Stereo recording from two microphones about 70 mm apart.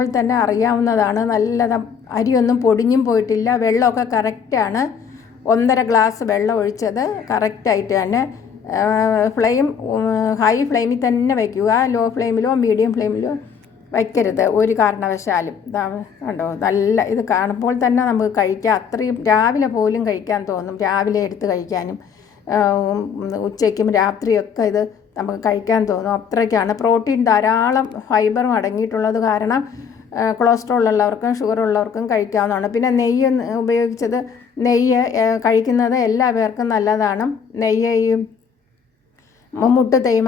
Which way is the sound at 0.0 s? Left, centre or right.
Left.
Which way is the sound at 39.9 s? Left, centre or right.
Left.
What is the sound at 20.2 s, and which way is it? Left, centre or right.
A woman's voice, left.